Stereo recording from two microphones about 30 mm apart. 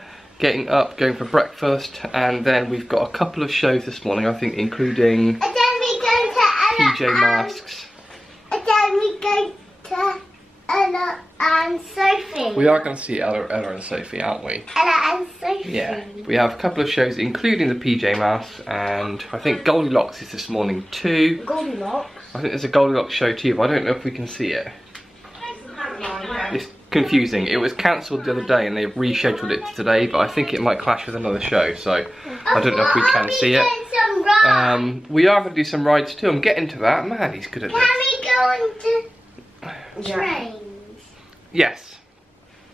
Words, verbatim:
getting up, going for breakfast, and then we've got a couple of shows this morning, I think, including and then we go to P J Masks. And then we go to Ella and Sophie. We are going to see Ella, Ella and Sophie, aren't we? Ella and Sophie. Yeah, we have a couple of shows including the P J Masks, and I think Goldilocks is this morning too. Goldilocks? I think there's a Goldilocks show too, but I don't know if we can see it. It's confusing. It was cancelled the other day and they've rescheduled it to today, but I think it might clash with another show, so I don't know if we can see it. Um, we are going to do some rides too. I'm getting to that. Man, he's good at this. Can we go into trains? Yes.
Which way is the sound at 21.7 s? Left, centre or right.
Centre.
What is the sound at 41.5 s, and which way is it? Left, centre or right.
Speech, centre.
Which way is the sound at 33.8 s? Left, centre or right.
Right.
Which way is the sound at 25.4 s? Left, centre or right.
Centre.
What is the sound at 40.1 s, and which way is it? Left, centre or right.
Speech, centre.